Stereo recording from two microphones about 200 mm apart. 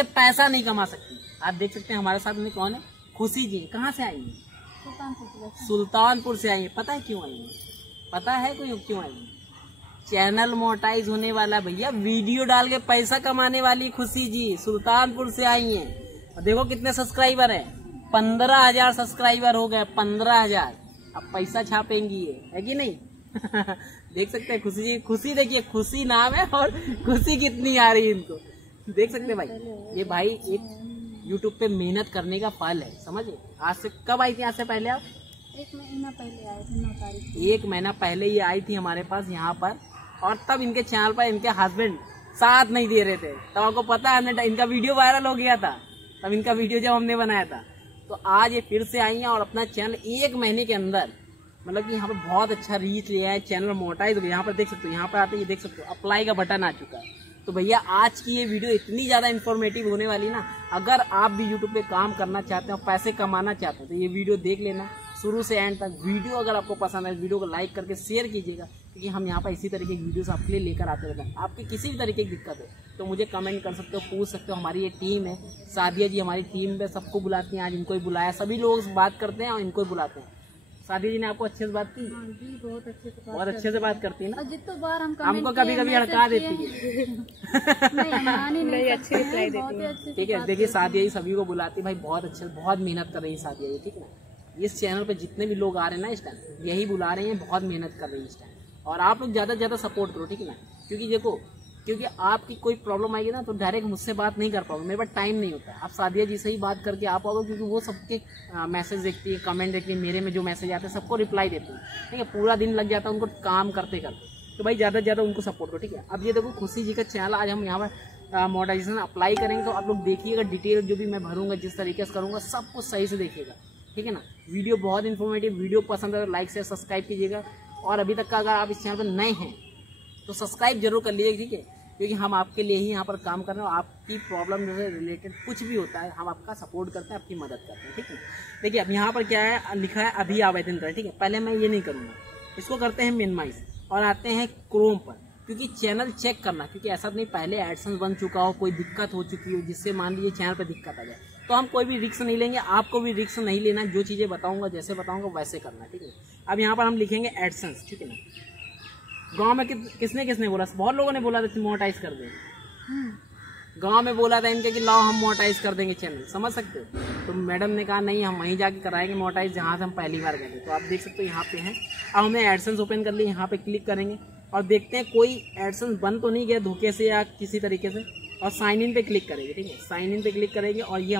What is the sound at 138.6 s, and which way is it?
A woman's voice, 15° right (ahead or behind).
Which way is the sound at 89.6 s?
10° left (ahead or behind).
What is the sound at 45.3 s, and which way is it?
Speech, 10° right (ahead or behind).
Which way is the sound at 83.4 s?
10° right (ahead or behind).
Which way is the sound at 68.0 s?
15° right (ahead or behind).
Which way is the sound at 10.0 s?
15° right (ahead or behind).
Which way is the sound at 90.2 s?
15° right (ahead or behind).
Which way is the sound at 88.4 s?
10° left (ahead or behind).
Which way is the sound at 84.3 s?
10° left (ahead or behind).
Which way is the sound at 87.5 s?
15° right (ahead or behind).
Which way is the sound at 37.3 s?
15° right (ahead or behind).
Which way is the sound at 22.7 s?
15° right (ahead or behind).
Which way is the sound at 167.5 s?
15° right (ahead or behind).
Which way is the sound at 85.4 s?
15° right (ahead or behind).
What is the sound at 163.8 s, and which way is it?
A woman's voice, 15° right (ahead or behind).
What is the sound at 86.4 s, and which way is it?
A woman's voice, 10° left (ahead or behind).